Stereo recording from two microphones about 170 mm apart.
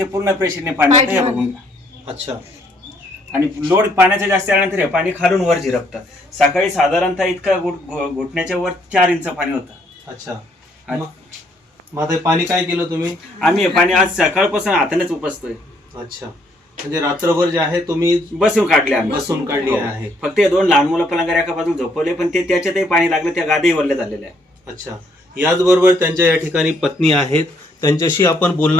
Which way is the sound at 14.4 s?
5° right (ahead or behind).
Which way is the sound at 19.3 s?
15° right (ahead or behind).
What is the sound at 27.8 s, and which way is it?
Speech, 20° left (ahead or behind).